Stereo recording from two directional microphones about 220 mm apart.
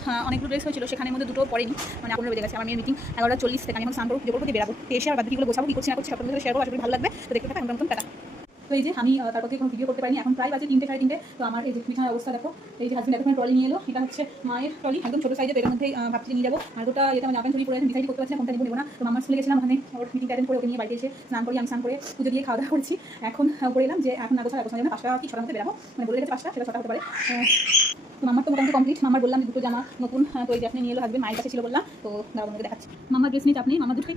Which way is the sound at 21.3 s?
15° right (ahead or behind).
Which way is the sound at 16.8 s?
30° right (ahead or behind).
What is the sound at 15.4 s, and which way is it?
A woman's voice, 40° right (ahead or behind).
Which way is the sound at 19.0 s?
20° right (ahead or behind).